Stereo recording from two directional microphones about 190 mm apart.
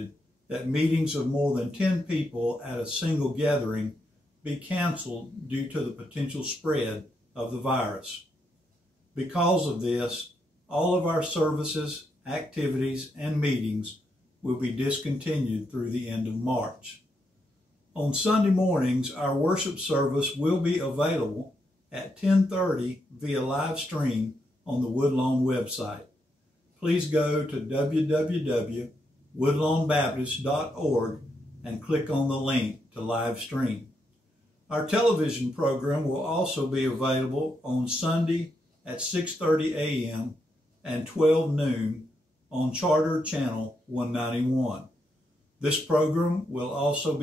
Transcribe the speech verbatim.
that meetings of more than ten people at a single gathering be canceled due to the potential spread of the virus. Because of this, all of our services, activities, and meetings will be discontinued through the end of March. On Sunday mornings, our worship service will be available at ten thirty via live stream on the Woodlawn website. Please go to w w w dot woodlawn baptist dot org and click on the link to live stream. Our television program will also be available on Sunday at six thirty a m and twelve noon on Charter Channel one ninety-one. This program will also be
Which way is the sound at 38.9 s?
5° right (ahead or behind).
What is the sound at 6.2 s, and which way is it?
Speech, 5° right (ahead or behind).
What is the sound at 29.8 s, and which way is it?
Speech, 5° right (ahead or behind).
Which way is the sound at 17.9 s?
5° right (ahead or behind).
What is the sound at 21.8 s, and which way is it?
Speech, 5° right (ahead or behind).